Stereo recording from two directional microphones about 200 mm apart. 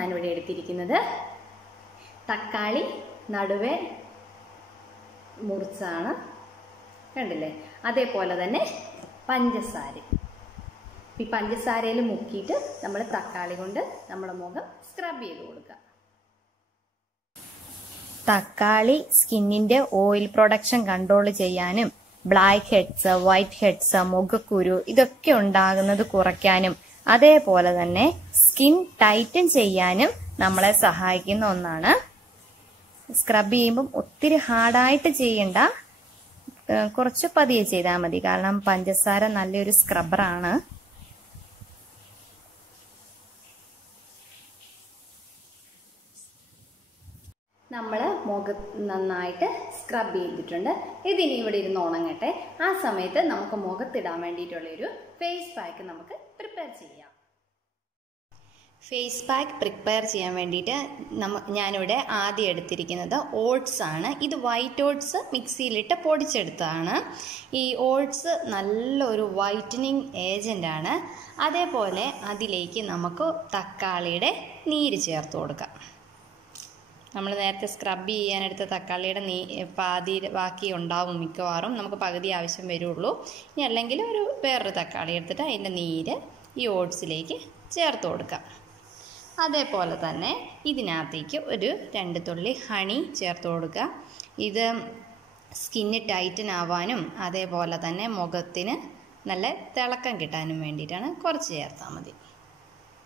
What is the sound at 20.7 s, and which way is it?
A woman's voice, 5° right (ahead or behind).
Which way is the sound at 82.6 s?
5° right (ahead or behind).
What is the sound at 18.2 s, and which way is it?
A woman's voice, 10° right (ahead or behind).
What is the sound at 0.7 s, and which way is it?
Speech, 5° right (ahead or behind).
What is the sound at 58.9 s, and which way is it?
A woman's voice, 5° right (ahead or behind).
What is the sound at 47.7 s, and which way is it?
A woman's voice, 5° right (ahead or behind).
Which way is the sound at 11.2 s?
5° right (ahead or behind).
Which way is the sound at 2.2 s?
5° right (ahead or behind).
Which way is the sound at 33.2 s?
10° right (ahead or behind).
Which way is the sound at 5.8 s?
5° right (ahead or behind).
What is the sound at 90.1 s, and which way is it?
A woman's voice, 5° right (ahead or behind).